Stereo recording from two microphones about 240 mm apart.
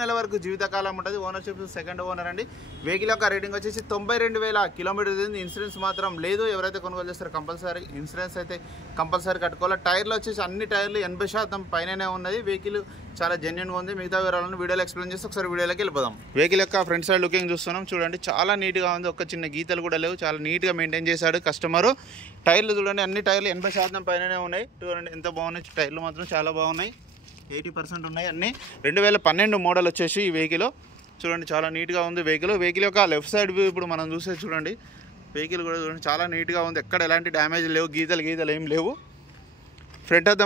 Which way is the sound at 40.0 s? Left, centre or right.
Centre.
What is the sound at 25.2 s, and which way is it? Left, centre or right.
Speech, centre.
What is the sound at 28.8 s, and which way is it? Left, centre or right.
Speech, centre.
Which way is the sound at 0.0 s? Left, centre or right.
Centre.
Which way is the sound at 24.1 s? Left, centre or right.
Right.